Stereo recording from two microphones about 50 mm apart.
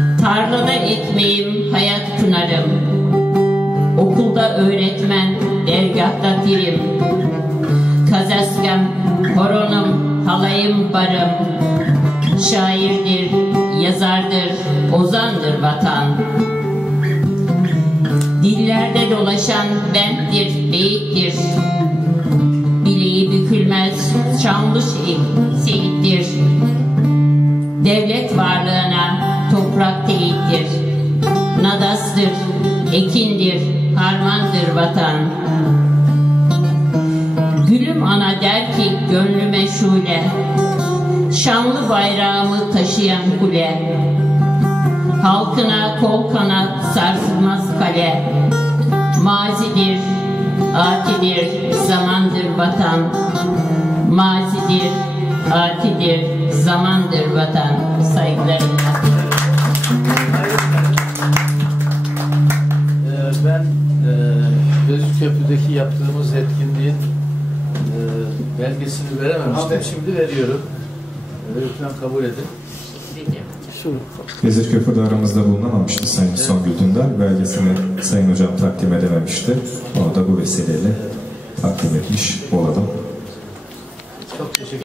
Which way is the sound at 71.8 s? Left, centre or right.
Centre.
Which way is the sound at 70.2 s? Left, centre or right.
Centre.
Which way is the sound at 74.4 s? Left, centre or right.
Centre.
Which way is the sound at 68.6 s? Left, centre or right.
Centre.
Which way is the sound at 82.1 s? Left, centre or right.
Centre.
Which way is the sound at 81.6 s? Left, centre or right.
Centre.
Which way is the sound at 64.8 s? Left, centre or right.
Left.